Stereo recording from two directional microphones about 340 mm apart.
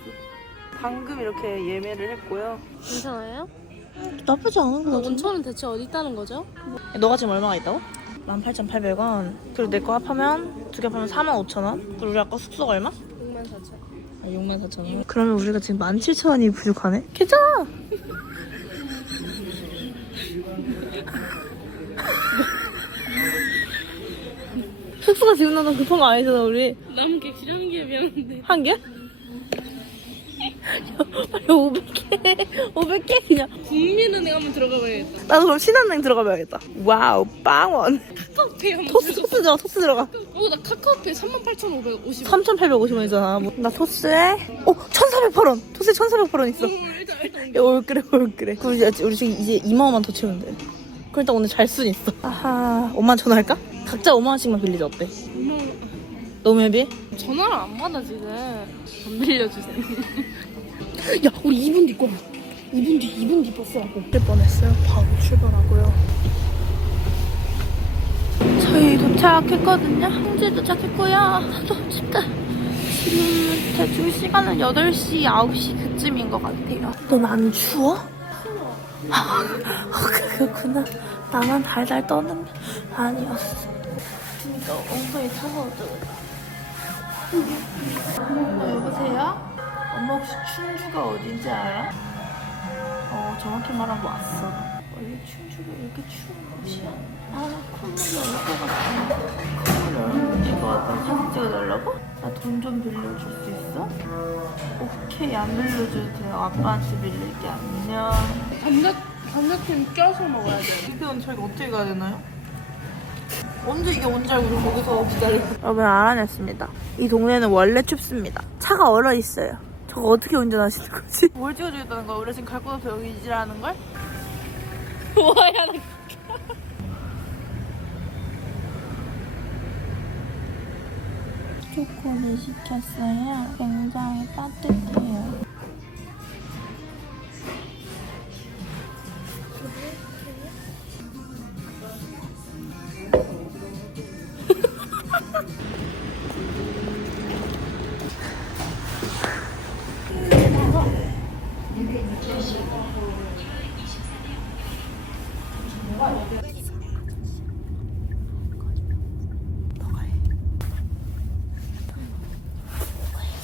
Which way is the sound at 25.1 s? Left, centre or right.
Centre.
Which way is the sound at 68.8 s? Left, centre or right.
Centre.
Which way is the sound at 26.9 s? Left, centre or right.
Right.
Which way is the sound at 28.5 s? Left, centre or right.
Centre.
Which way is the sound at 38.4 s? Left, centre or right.
Right.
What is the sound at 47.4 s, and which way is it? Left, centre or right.
A woman's voice, centre.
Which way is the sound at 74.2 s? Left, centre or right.
Centre.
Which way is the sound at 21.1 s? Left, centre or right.
Centre.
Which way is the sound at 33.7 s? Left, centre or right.
Right.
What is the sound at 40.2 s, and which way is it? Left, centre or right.
Speech, right.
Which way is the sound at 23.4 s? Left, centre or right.
Centre.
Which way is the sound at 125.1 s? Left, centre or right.
Left.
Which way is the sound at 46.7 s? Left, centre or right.
Right.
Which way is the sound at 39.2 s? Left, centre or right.
Centre.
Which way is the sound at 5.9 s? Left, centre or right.
Centre.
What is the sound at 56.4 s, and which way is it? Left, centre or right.
A woman's voice, centre.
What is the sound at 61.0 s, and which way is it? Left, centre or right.
A woman's voice, centre.